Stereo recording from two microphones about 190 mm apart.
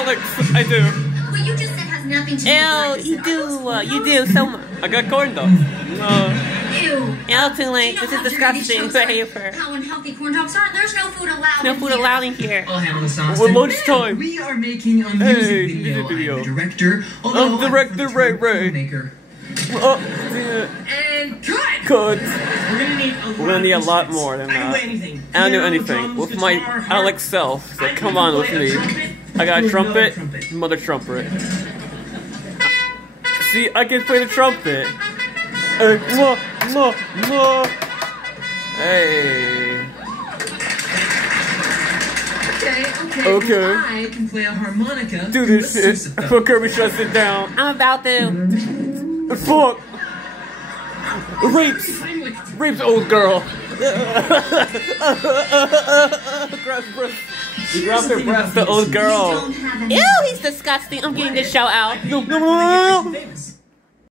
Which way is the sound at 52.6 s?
10° right (ahead or behind).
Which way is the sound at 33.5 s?
10° right (ahead or behind).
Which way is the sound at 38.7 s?
15° right (ahead or behind).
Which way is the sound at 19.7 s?
10° right (ahead or behind).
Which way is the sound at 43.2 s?
15° right (ahead or behind).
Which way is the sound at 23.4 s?
15° right (ahead or behind).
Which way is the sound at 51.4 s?
25° right (ahead or behind).